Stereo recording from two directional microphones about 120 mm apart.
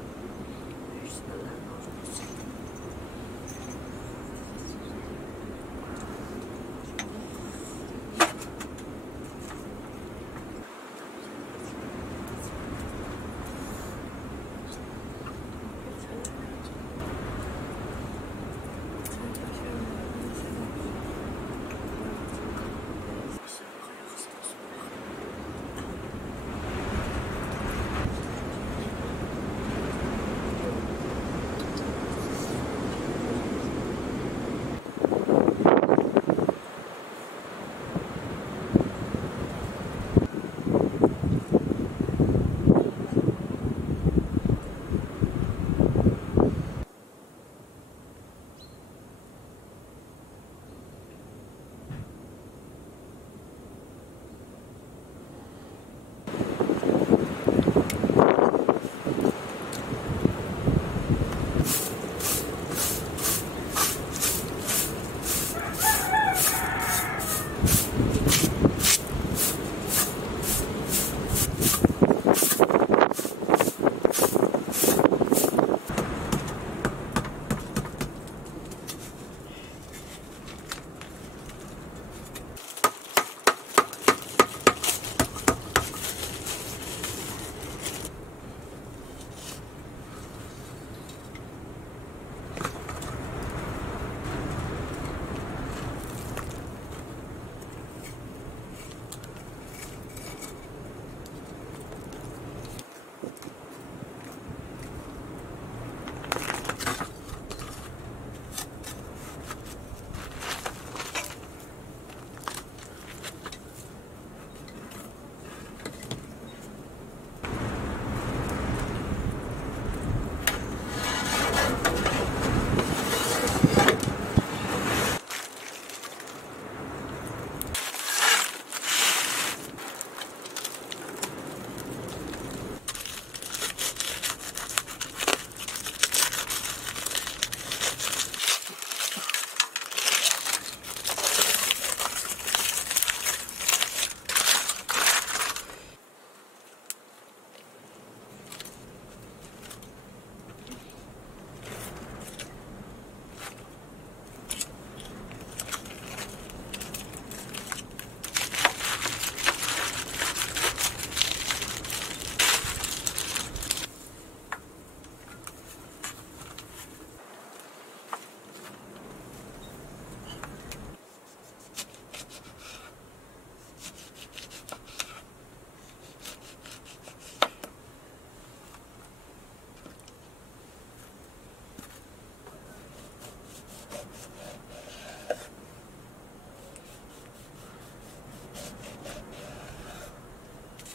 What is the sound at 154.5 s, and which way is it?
Scissors, 5° left (ahead or behind).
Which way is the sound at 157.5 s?
10° left (ahead or behind).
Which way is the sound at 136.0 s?
Centre (ahead or behind).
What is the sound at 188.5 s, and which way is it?
Wood, centre (ahead or behind).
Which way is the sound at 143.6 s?
10° left (ahead or behind).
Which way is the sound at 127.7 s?
Centre (ahead or behind).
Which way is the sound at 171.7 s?
Centre (ahead or behind).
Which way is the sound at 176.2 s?
Centre (ahead or behind).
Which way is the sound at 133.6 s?
Centre (ahead or behind).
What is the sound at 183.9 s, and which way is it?
Rub, centre (ahead or behind).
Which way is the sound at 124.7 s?
25° left (ahead or behind).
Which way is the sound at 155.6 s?
Centre (ahead or behind).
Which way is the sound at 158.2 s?
Centre (ahead or behind).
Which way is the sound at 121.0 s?
25° left (ahead or behind).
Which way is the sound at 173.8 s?
Centre (ahead or behind).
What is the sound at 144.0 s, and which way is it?
Crushing, centre (ahead or behind).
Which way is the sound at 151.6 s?
Centre (ahead or behind).